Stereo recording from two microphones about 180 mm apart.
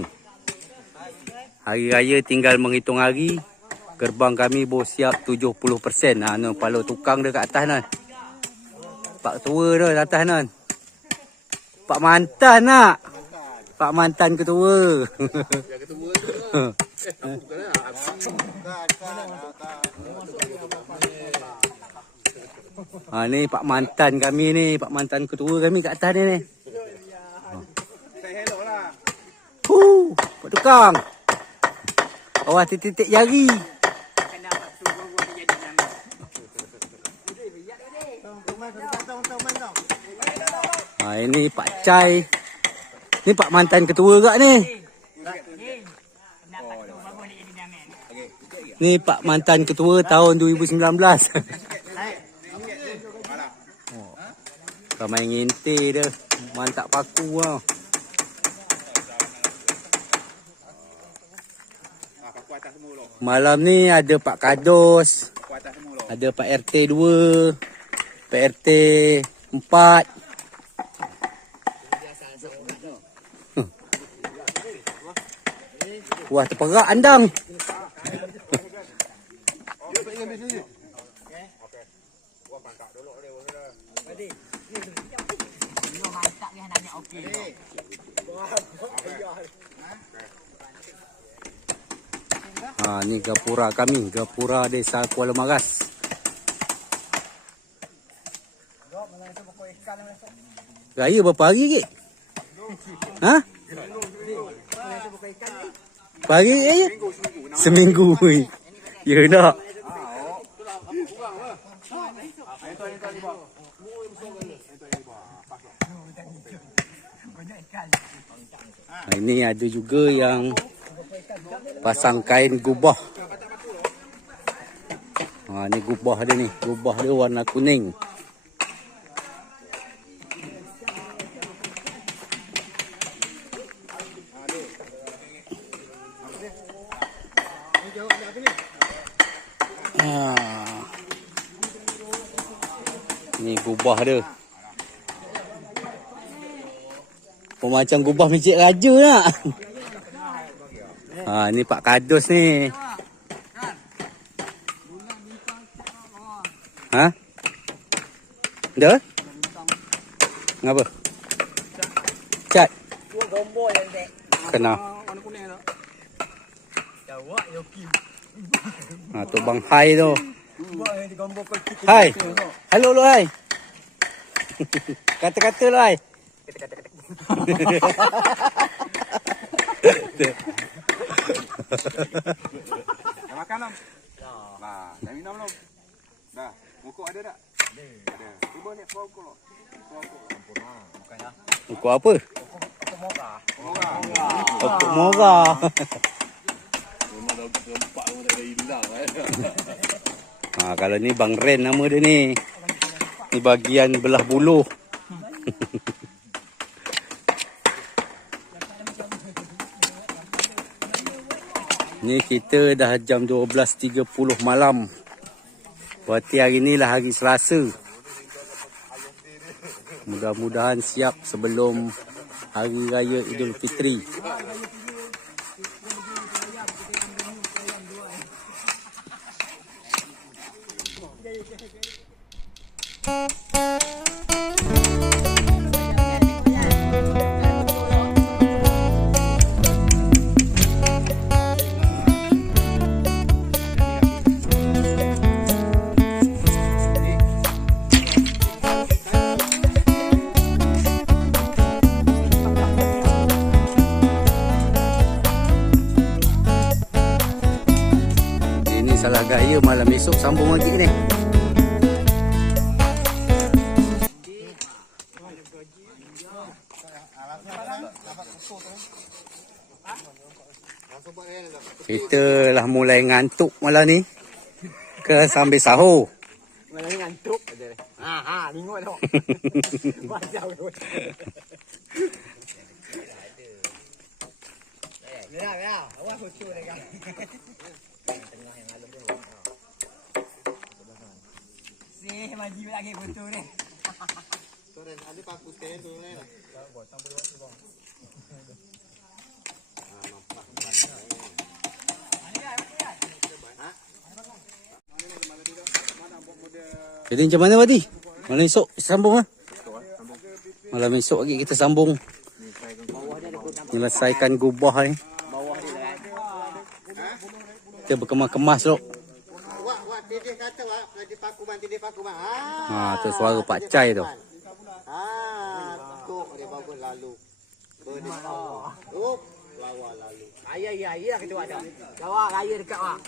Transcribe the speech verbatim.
Hari raya tinggal menghitung hari. Gerbang kami bos siap tujuh puluh persen. Ha, no, palu tukang dia kat atas nan. Pak ketua tu atas nan. Pak mantan nak. Pak mantan ketua. Ya ketua tu. Eh, ha, ni Pak mantan kami ni, Pak mantan ketua kami kat atas ni ni. Saya hello lah. Hu, Pak tukang. Awas titik-titik jari. Ha, ini Pak Cai. Ni Pak mantan ketua kat ni. Ni Pak mantan ketua tahun dua ribu sembilan belas. Oh, kau main ngintir dia. Mantap paku lah. Malam ni ada Pak Kados. Ada Pak R T dua. Pak R T empat. Wah, terperak andang. Ha, ni gapura kami, gapura Desa Kuala Maras. Raya berapa hari ke? Ha? Berapa hari je? Seminggu. Ya nak. Ini ada juga yang pasang kain gubah. Ha, ni gubah dia ni. Gubah dia warna kuning. Ha. Ni gubah dia. Oh, macam gubah masjid raja nak. Ha, ni Pak Kados ni. Ha? Dah? Ngapa? Cat. Kena. Ha, tu Bang Hai tu. Hai. Halo lu Hai. Kata-kata lu Hai. Dah makan belum? Nah, dah minum belum? Dah, mukuk ada tak? Ada. Ada. Cuba ni kau ukur. Kau ukur. Sempurna. Bukan ya. Ukur apa? Ukur murah. Murah. Ukur murah. Memang dah empat pun dah hilang eh. Ha, kalau ni Bang Ren nama dia ni. Ni bagian belah buluh. Ni kita dah jam dua belas tiga puluh malam. Berarti hari ni lah hari Selasa. Mudah-mudahan siap sebelum Hari Raya Idul Fitri. Salah gaya, malam esok sambung lagi ni. Kita lah mulai ngantuk malam ni. Ke sambil sahur. Malam ni ngantuk aja. Ha ha, tengok tau. Macam tu. Mira, mira, awak hucu dekat. Tengah yang alam tu. Si maju lagi foto ni. Tu dah ada paku stay tu ni. Buat sampai waktu bang. Ah, nampak banyak. Jadi macam mana Wadi? Malam esok sambung ah. Malam esok lagi kita sambung. Menyelesaikan gubah ni. Kita berkemas-kemas dulu. Wak, wak, tidih kata wak, tidih paku bang, tidih paku bang. Ha, tu suara Pak Cai tu. Ha, tok dia bagus lalu. Berdekah. Oh, lawa lalu. Ayah, ayah, ayah kita buat dah. Jawab raya dekat wak.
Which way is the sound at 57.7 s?
Centre (ahead or behind).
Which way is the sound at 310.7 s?
25° right (ahead or behind).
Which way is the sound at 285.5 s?
50° right (ahead or behind).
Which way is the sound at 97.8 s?
30° right (ahead or behind).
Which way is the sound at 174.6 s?
75° right (ahead or behind).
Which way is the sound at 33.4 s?
Centre (ahead or behind).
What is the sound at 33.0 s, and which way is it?
Speech, 20° right (ahead or behind).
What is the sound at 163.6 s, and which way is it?
Speech, 75° right (ahead or behind).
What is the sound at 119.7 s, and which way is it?
Speech, 35° right (ahead or behind).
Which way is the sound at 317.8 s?
25° right (ahead or behind).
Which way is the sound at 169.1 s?
15° right (ahead or behind).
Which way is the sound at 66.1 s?
35° right (ahead or behind).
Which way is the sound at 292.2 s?
30° left (ahead or behind).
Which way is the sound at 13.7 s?
20° right (ahead or behind).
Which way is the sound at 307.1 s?
25° right (ahead or behind).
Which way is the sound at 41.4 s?
20° right (ahead or behind).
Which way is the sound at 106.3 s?
20° right (ahead or behind).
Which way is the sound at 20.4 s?
40° right (ahead or behind).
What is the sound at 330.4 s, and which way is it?
Speech, 70° right (ahead or behind).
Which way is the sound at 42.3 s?
45° right (ahead or behind).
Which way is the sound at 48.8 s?
30° right (ahead or behind).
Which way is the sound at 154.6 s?
50° left (ahead or behind).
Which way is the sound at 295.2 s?
40° left (ahead or behind).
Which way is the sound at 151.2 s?
20° right (ahead or behind).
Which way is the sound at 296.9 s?
20° left (ahead or behind).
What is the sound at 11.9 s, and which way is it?
Speech, 10° left (ahead or behind).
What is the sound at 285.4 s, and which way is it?
Speech, 55° right (ahead or behind).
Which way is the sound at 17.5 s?
80° right.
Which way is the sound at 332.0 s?
25° right (ahead or behind).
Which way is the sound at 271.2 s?
25° right (ahead or behind).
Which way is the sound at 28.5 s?
50° left (ahead or behind).